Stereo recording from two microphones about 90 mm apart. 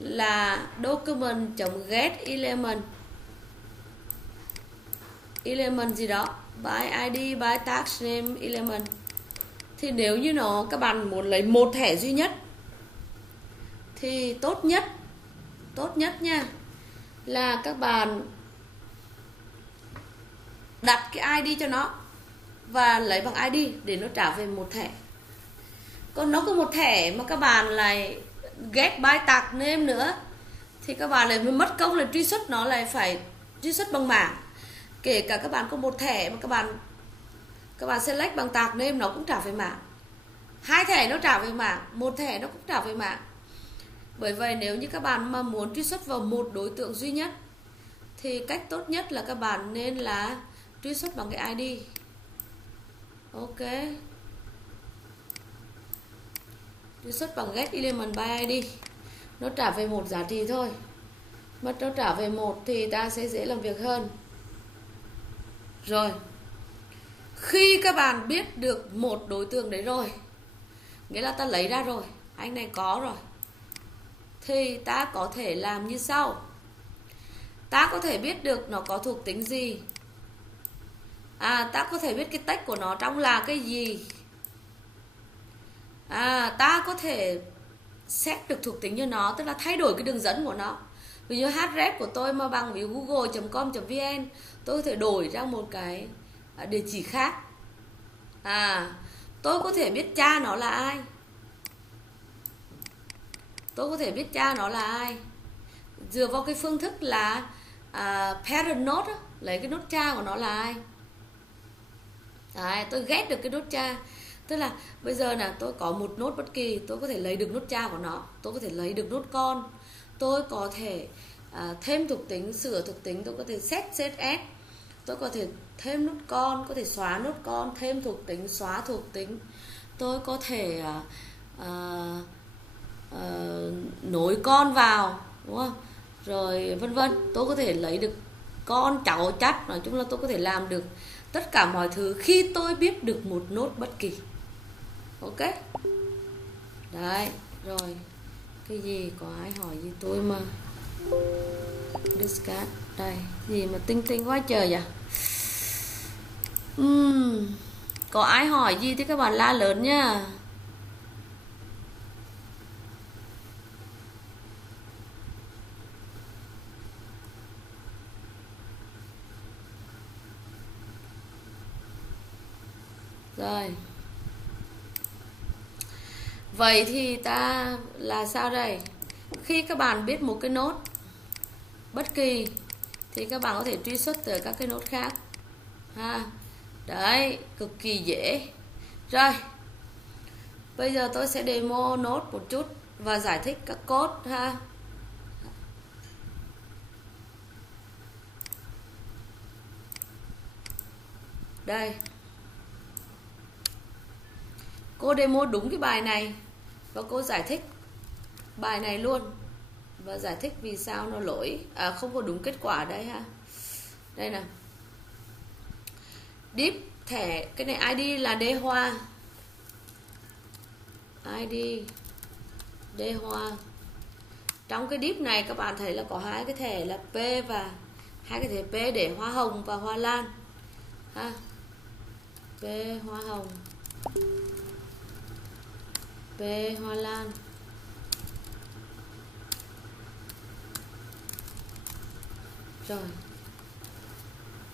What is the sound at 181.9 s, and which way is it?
A woman's voice, centre (ahead or behind).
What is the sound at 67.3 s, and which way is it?
A woman's voice, centre (ahead or behind).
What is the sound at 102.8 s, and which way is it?
Tick, centre (ahead or behind).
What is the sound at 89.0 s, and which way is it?
A woman's voice, centre (ahead or behind).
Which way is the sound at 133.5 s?
Centre (ahead or behind).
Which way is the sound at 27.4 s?
Centre (ahead or behind).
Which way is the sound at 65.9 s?
Centre (ahead or behind).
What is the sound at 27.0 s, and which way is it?
A woman's voice, 15° right (ahead or behind).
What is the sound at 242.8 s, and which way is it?
A woman's voice, centre (ahead or behind).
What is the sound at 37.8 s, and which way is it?
A woman's voice, centre (ahead or behind).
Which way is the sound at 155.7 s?
Centre (ahead or behind).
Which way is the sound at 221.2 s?
5° left (ahead or behind).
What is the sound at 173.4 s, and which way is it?
Speech, centre (ahead or behind).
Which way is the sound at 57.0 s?
Centre (ahead or behind).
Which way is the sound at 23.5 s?
15° right (ahead or behind).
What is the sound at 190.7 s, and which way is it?
A woman's voice, centre (ahead or behind).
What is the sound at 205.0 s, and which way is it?
A woman's voice, centre (ahead or behind).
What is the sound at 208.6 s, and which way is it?
A woman's voice, centre (ahead or behind).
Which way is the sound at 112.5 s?
Centre (ahead or behind).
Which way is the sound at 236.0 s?
Centre (ahead or behind).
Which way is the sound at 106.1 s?
Centre (ahead or behind).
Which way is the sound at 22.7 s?
Centre (ahead or behind).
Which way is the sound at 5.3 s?
Centre (ahead or behind).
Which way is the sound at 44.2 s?
Centre (ahead or behind).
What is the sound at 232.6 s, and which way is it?
A woman's voice, centre (ahead or behind).